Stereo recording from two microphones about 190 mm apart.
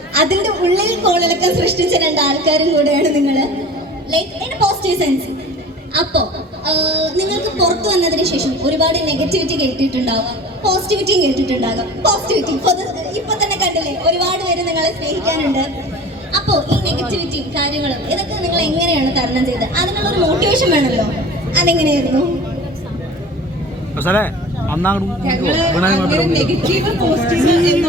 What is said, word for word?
അതിന്റെ ഉള്ളിൽ കോളിളക്കം സൃഷ്ടിച്ച രണ്ടാൾക്കാരും കൂടെയാണ് നിങ്ങള്, ലൈക്ക് ഇൻ പോസിറ്റീവ് സെൻസ്. അപ്പോ നിങ്ങൾക്ക് പുറത്തു വന്നതിന് ശേഷം ഒരുപാട് നെഗറ്റിവിറ്റി കേട്ടിട്ടുണ്ടാകാം, പോസിറ്റിവിറ്റിയും കേട്ടിട്ടുണ്ടാകാം. പോസിറ്റിവിറ്റി ഇപ്പൊ തന്നെ കണ്ടില്ലേ, ഒരുപാട് പേര് നിങ്ങളെ സ്നേഹിക്കാനുണ്ട്. അപ്പോ ഈ നെഗറ്റിവിറ്റിയും കാര്യങ്ങളും ഇതൊക്കെ നിങ്ങൾ എങ്ങനെയാണ് തരണം ചെയ്തത്? അതിനുള്ള ഒരു മോട്ടിവേഷൻ വേണമല്ലോ, അതെങ്ങനെയായിരുന്നു? Negative positive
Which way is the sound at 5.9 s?
55° right (ahead or behind).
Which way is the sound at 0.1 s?
55° right (ahead or behind).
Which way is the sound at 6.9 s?
60° right (ahead or behind).